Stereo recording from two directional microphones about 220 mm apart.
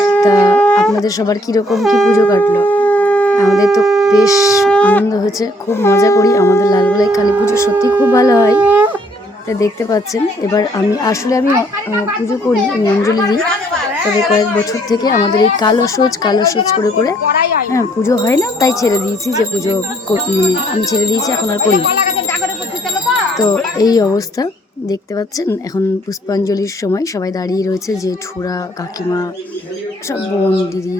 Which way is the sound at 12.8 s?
15° left (ahead or behind).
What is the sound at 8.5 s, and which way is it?
Speech, 5° right (ahead or behind).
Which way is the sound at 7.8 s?
10° right (ahead or behind).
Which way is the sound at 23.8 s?
15° left (ahead or behind).